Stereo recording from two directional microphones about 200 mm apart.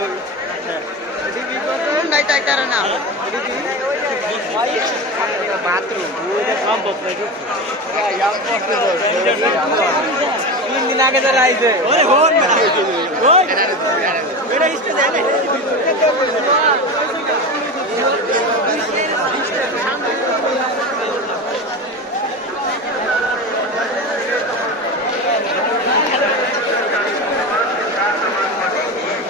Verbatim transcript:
तीन दिन आगे जरा आई थे मेरा इस पे जाने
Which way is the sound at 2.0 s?
5° right (ahead or behind).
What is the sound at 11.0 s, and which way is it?
Speech, 15° right (ahead or behind).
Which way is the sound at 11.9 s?
35° right (ahead or behind).